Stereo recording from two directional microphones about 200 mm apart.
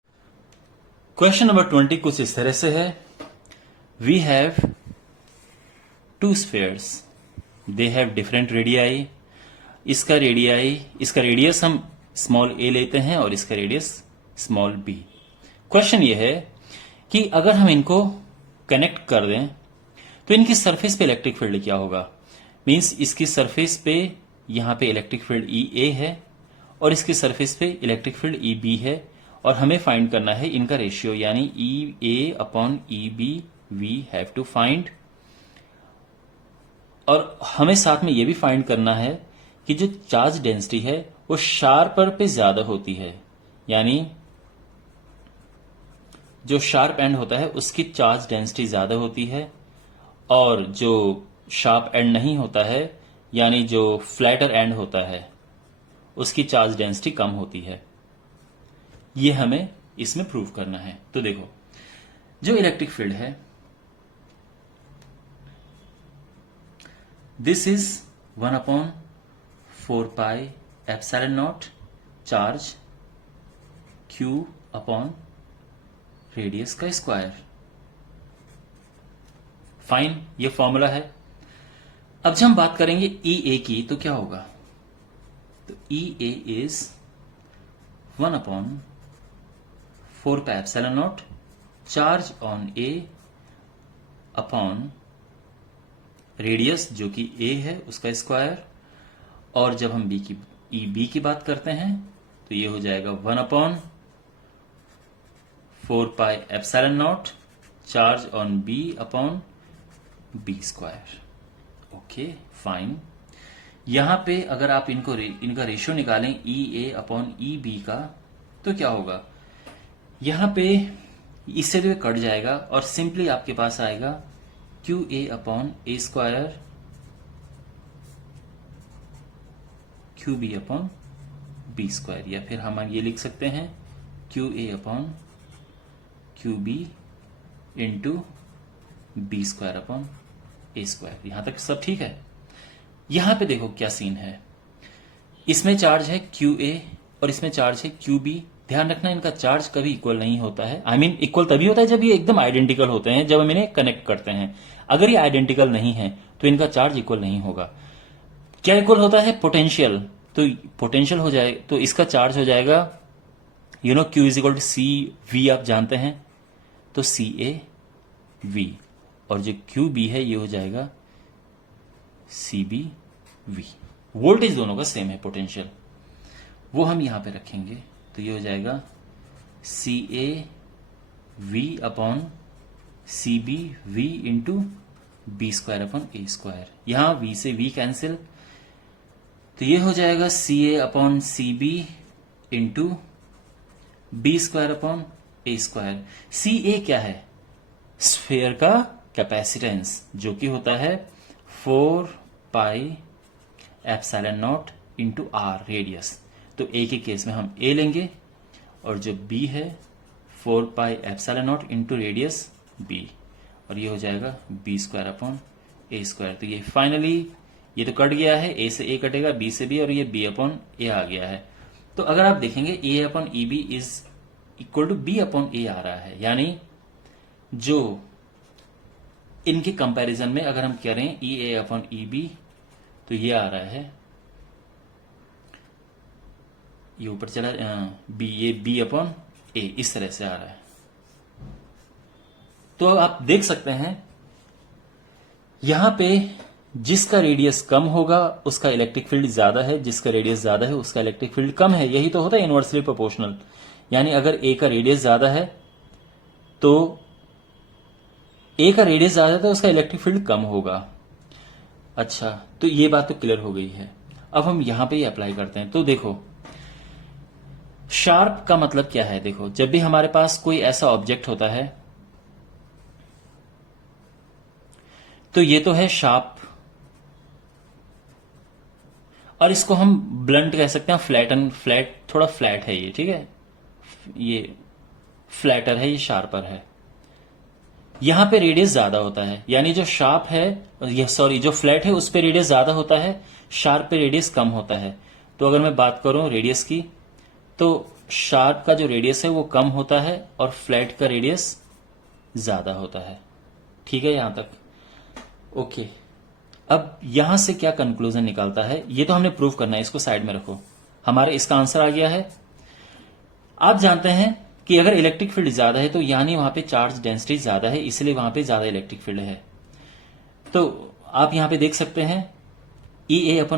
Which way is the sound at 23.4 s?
35° right (ahead or behind).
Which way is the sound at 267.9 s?
40° right (ahead or behind).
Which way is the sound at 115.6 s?
50° right (ahead or behind).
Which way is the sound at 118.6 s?
50° right (ahead or behind).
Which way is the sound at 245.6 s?
20° right (ahead or behind).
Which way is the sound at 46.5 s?
30° right (ahead or behind).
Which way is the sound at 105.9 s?
50° right (ahead or behind).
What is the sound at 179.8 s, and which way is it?
A man's voice, 50° right (ahead or behind).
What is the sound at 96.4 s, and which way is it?
Speech, 45° right (ahead or behind).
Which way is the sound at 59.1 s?
35° right (ahead or behind).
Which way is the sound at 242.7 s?
40° right (ahead or behind).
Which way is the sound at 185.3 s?
50° right (ahead or behind).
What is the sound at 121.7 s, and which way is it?
Speech, 45° right (ahead or behind).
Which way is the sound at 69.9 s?
55° right (ahead or behind).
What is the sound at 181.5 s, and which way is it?
A man's voice, 45° right (ahead or behind).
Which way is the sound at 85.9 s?
50° right (ahead or behind).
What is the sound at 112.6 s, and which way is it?
Speech, 50° right (ahead or behind).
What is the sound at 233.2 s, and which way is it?
Speech, 40° right (ahead or behind).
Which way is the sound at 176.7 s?
50° right (ahead or behind).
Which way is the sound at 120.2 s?
35° right (ahead or behind).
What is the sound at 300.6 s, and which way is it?
Speech, 35° right (ahead or behind).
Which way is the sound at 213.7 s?
45° right (ahead or behind).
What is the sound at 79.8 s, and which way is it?
Speech, 45° right (ahead or behind).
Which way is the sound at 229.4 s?
40° right (ahead or behind).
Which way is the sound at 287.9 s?
35° right (ahead or behind).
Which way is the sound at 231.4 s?
40° right (ahead or behind).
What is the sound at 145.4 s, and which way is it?
Speech, 45° right (ahead or behind).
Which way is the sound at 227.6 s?
40° right (ahead or behind).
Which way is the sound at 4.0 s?
40° right (ahead or behind).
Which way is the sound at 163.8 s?
40° right (ahead or behind).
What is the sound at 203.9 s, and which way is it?
Speech, 40° right (ahead or behind).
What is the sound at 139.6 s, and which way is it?
Speech, 50° right (ahead or behind).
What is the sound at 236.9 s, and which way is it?
Speech, 45° right (ahead or behind).